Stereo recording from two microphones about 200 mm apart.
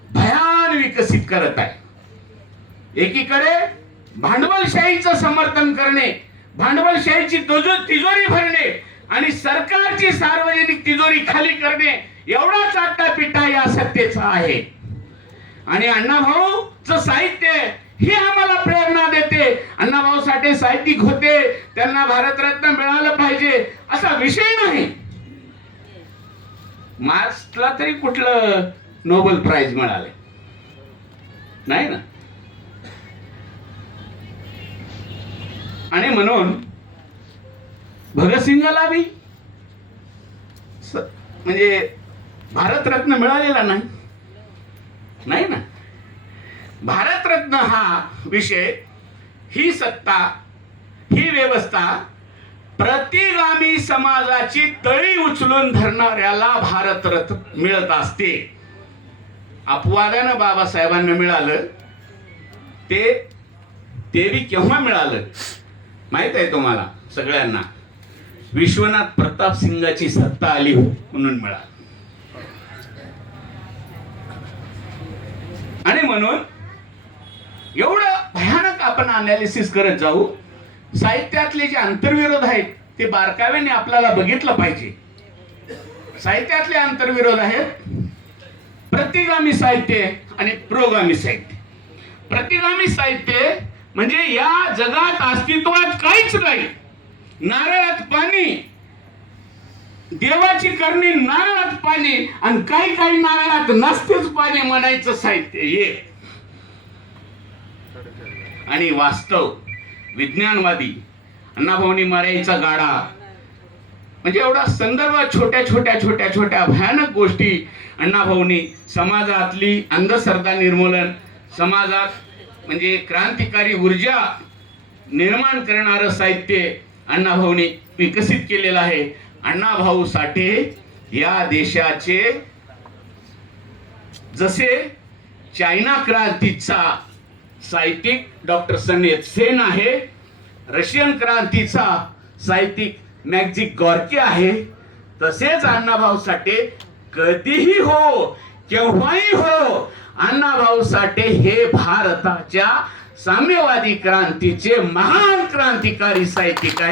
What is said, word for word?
भयान विकसित करत आहे. एकीकडे भांडवलशाहीचं समर्थन करणे, भांडवलशाहीची तिजोरी भरणे आणि सरकारची सार्वजनिक तिजोरी खाली करणे एवढाच आट्टापिट्टा या सत्तेचा आहे. आणि अण्णाभाऊचं साहित्य ही आम्हाला प्रेरणा देते. अण्णाभाऊ साठे साहित्यिक होते, त्यांना भारतरत्न मिळालं पाहिजे असा विषय नाही. मार्क्सला तरी कुठलं नोबेल प्राइज मिळाले नाही ना. आणि म्हणून भगतसिंगला बी म्हणजे भारतरत्न मिळालेला नाही नाही ना. भारतरत्न हा विषय, ही सत्ता, ही व्यवस्था प्रतिगामी समाजाची तळी उचलून धरणाऱ्याला भारतरत्न मिळत असते. अपवादानं बाबासाहेबांना मिळालं, ते ते बी केव्हा मिळालं माहित आहे तुम्हाला सगळ्यांना? विश्वनाथ प्रताप सिंगाची सत्ता आली म्हणून मिळालं. आणि म्हणून एवढं भयानक आपण अनालिसिस करत जाऊ. साहित्यातले जे आंतरविरोध आहेत ते बारकाव्याने आपल्याला बघितलं पाहिजे. साहित्यातले आंतरविरोध आहेत प्रतिगामी साहित्य आणि पुरोगामी साहित्य. प्रतिगामी साहित्य म्हणजे या जगात अस्तित्वात काहीच नाही, नारळात पाणी, देवाची करणी नारळात पाणी, आणि काही काही नारळात नसतेच पाणी म्हणायचं साहित्य हे. आणि वास्तव विज्ञानवादी अण्णाभाऊंनी मारायचा गाडा म्हणजे एवढा संदर्भ, छोट्या छोट्या छोट्या छोट्या भयानक गोष्टी अण्णाभाऊंनी समाजातली अंधश्रद्धा निर्मूलन, समाजात म्हणजे क्रांतिकारी ऊर्जा निर्माण करणारं साहित्य अण्णाभाऊंनी विकसित केलेलं आहे. अण्णाभाऊ साठे या देशाचे जसे चायना क्रांतीचा साहित्यिक डॉक्टर सनेत सेन आहे, रशियन क्रांतीचा साहित्यिक मॅक्झिक गॉर्की आहे, तसेच अण्णाभाऊ साठे कधीही हो केव्हाही हो अण्णाभाऊ साठे हे भारताच्या साम्यवादी क्रांतीचे महान क्रांतिकारी साहित्यिक आहे.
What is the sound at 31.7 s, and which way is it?
A man's voice, 55° left (ahead or behind).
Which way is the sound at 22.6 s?
55° left (ahead or behind).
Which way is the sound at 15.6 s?
55° left (ahead or behind).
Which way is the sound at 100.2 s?
80° left.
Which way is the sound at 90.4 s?
75° left (ahead or behind).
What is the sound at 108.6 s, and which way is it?
A man's voice, 75° left (ahead or behind).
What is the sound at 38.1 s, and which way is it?
A man's voice, 55° left (ahead or behind).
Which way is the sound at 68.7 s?
80° left.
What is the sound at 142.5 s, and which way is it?
Speech, 55° left (ahead or behind).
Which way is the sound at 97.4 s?
60° left (ahead or behind).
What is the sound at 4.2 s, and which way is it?
A man's voice, 60° left (ahead or behind).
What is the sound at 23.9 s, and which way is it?
A man's voice, 55° left (ahead or behind).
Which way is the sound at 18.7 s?
55° left (ahead or behind).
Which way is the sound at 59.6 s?
90° left.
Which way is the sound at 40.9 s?
55° left (ahead or behind).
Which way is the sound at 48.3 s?
85° left.